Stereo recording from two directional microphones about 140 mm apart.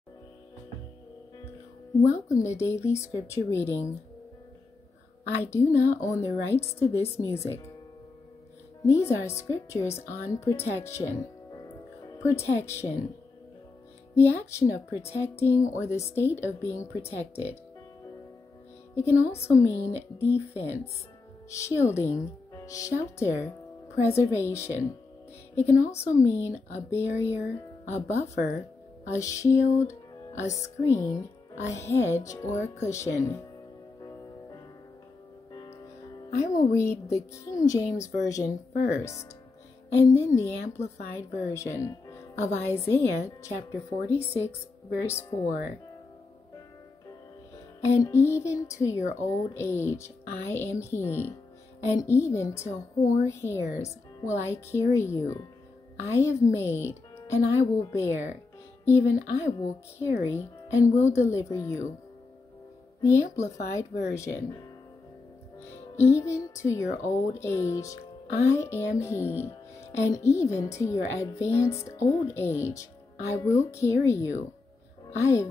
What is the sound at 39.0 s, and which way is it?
Music, 20° left (ahead or behind).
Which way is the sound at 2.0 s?
20° left (ahead or behind).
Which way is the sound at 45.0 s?
15° left (ahead or behind).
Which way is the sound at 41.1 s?
20° left (ahead or behind).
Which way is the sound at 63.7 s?
20° left (ahead or behind).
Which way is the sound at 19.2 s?
20° left (ahead or behind).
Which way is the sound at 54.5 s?
20° left (ahead or behind).